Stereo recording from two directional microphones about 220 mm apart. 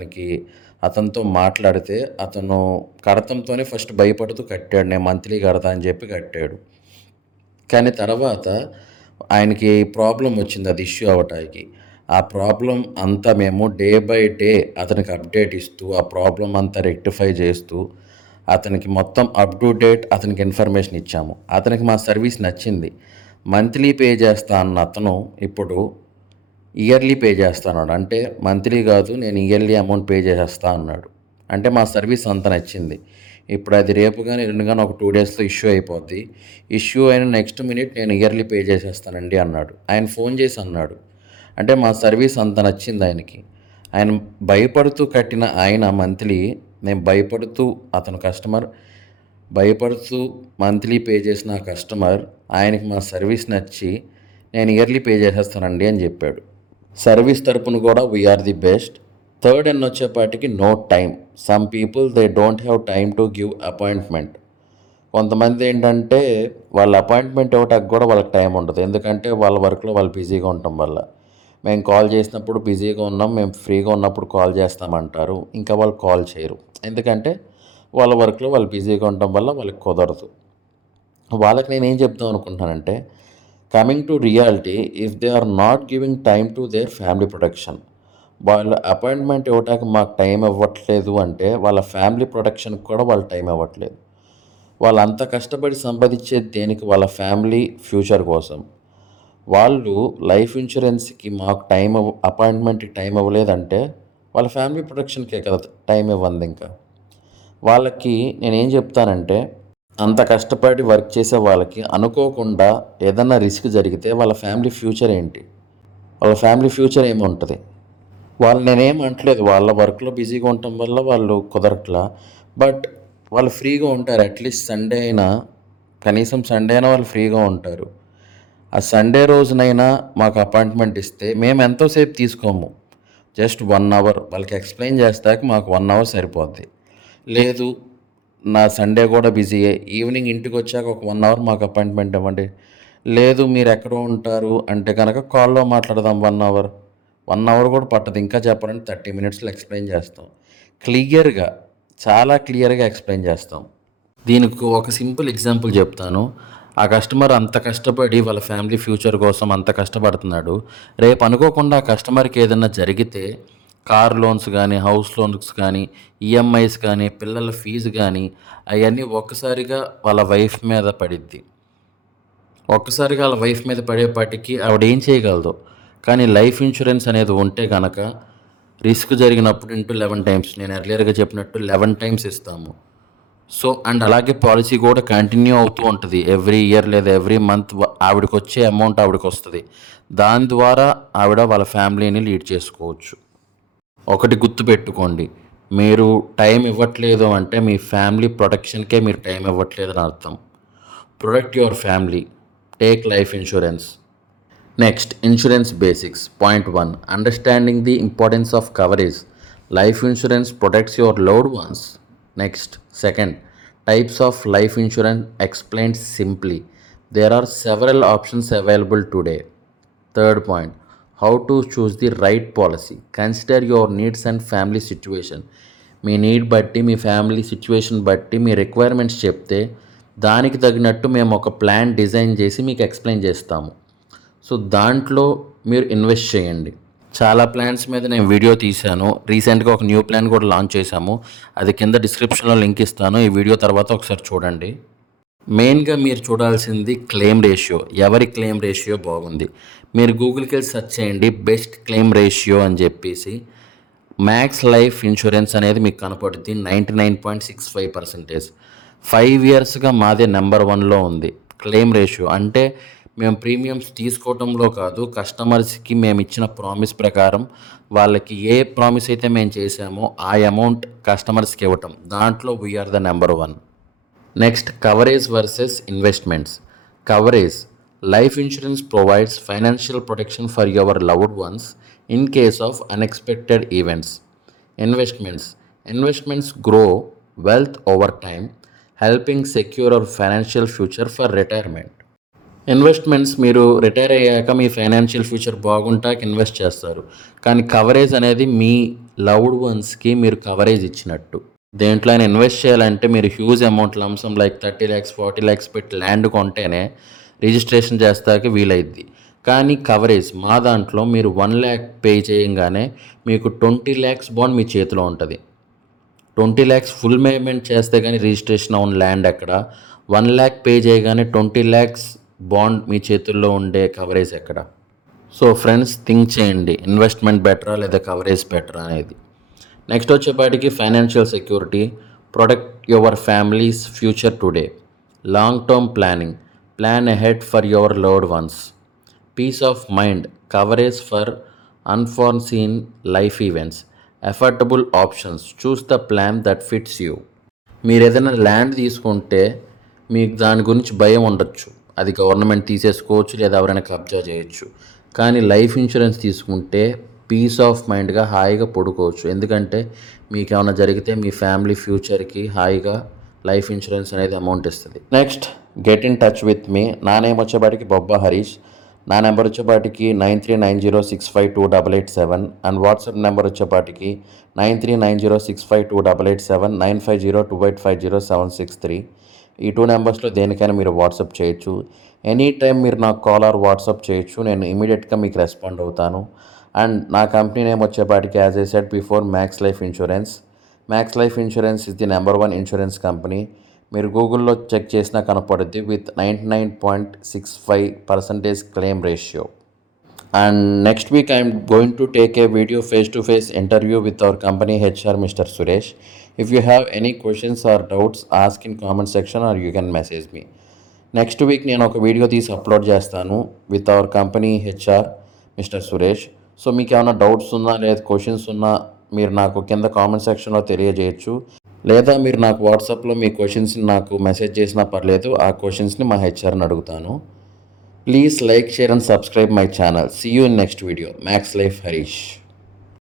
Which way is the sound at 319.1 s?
40° right (ahead or behind).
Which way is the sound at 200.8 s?
40° right (ahead or behind).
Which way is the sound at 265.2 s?
45° right (ahead or behind).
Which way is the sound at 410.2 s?
35° right (ahead or behind).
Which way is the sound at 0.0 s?
45° right (ahead or behind).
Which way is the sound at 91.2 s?
35° right (ahead or behind).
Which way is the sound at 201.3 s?
40° right (ahead or behind).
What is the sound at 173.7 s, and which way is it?
Speech, 45° right (ahead or behind).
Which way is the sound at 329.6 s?
30° right (ahead or behind).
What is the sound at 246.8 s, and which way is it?
Speech, 45° right (ahead or behind).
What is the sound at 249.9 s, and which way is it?
Speech, 50° right (ahead or behind).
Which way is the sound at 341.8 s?
25° right (ahead or behind).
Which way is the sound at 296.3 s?
35° right (ahead or behind).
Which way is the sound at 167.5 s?
45° right (ahead or behind).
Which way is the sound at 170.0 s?
50° right (ahead or behind).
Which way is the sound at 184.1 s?
50° right (ahead or behind).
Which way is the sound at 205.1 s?
25° right (ahead or behind).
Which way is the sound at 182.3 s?
45° right (ahead or behind).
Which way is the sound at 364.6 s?
25° right (ahead or behind).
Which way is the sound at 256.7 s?
45° right (ahead or behind).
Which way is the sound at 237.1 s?
40° right (ahead or behind).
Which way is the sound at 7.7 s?
45° right (ahead or behind).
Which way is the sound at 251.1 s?
45° right (ahead or behind).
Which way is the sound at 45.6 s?
45° right (ahead or behind).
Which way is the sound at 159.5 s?
45° right (ahead or behind).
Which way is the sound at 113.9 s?
30° right (ahead or behind).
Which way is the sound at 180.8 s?
50° right (ahead or behind).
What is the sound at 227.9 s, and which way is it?
Speech, 30° right (ahead or behind).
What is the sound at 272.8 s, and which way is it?
A man's voice, 40° right (ahead or behind).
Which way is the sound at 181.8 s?
45° right (ahead or behind).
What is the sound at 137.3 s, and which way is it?
A man's voice, 45° right (ahead or behind).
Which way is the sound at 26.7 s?
45° right (ahead or behind).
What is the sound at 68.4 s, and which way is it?
Speech, 30° right (ahead or behind).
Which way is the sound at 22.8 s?
40° right (ahead or behind).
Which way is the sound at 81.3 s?
30° right (ahead or behind).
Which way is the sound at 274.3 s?
35° right (ahead or behind).